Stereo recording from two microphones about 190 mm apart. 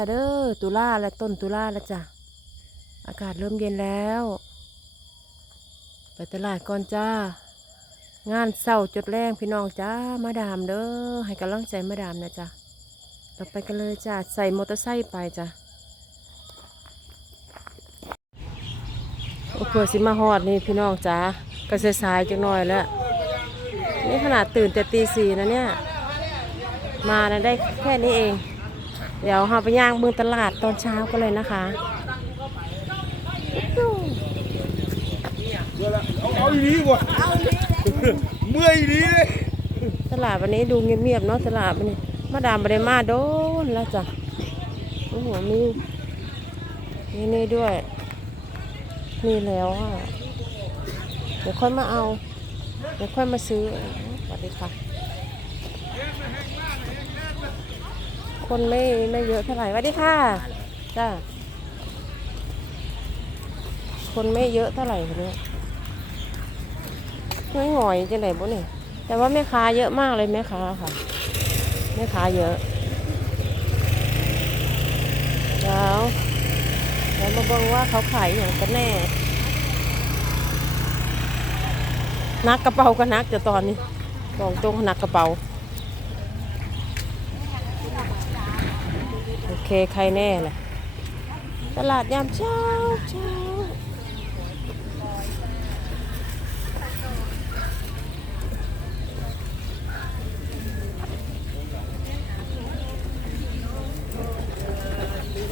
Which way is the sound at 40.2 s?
Centre (ahead or behind).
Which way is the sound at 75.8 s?
Centre (ahead or behind).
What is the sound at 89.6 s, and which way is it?
Speech, 5° right (ahead or behind).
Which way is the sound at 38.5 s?
75° left (ahead or behind).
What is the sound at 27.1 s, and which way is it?
Speech, 5° right (ahead or behind).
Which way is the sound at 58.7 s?
10° left (ahead or behind).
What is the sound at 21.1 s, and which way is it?
Speech, centre (ahead or behind).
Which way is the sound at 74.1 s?
40° left (ahead or behind).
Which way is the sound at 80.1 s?
20° left (ahead or behind).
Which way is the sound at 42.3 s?
5° right (ahead or behind).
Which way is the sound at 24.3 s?
5° left (ahead or behind).